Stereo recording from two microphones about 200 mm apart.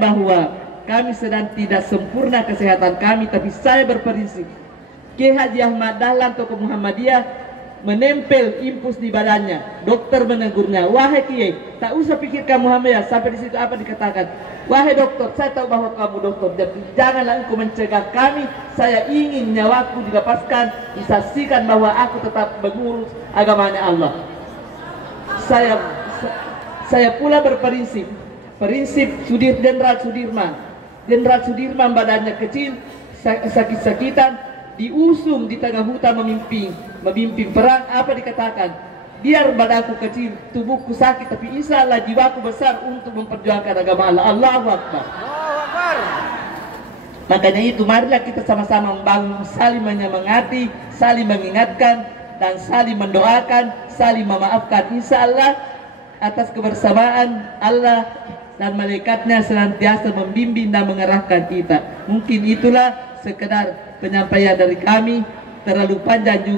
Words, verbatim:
bahwa kami sedang tidak sempurna kesehatan kami, tapi saya berprinsip Kiai Haji Ahmad Dahlan tokoh Muhammadiyah menempel impus di badannya. Dokter menegurnya, wahai Kiai, tak usah pikirkan Muhammadiyah. Sampai di situ apa dikatakan? Wahai dokter, saya tahu bahwa kamu dokter, jadi janganlah engkau mencegah kami. Saya ingin nyawaku dilepaskan, disaksikan bahwa aku tetap mengurus agamanya Allah. Saya saya pula berprinsip prinsip Sudir Jenderal Sudirman. Jenderal Sudirman badannya kecil, sakit-sakitan, diusung di tengah hutan memimpin memimpin perang. Apa dikatakan? Biar badanku kecil, tubuhku sakit, tapi insya Allah jiwaku besar untuk memperjuangkan agama Allah. Allahu Akbar. Allahu Akbar. Makanya itu marilah kita sama-sama membangun, saling menyemangati, saling mengingatkan, dan saling mendoakan, saling memaafkan. Insya Allah atas kebersamaan Allah dan malaikatnya senantiasa membimbing dan mengerahkan kita. Mungkin itulah sekedar penyampaian dari kami, terlalu panjang juga.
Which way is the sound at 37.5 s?
45° right (ahead or behind).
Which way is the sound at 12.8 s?
55° right (ahead or behind).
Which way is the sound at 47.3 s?
45° right (ahead or behind).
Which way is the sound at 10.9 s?
25° right (ahead or behind).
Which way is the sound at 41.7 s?
45° right (ahead or behind).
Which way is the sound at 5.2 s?
40° right (ahead or behind).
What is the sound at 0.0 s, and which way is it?
A woman's voice, 50° right (ahead or behind).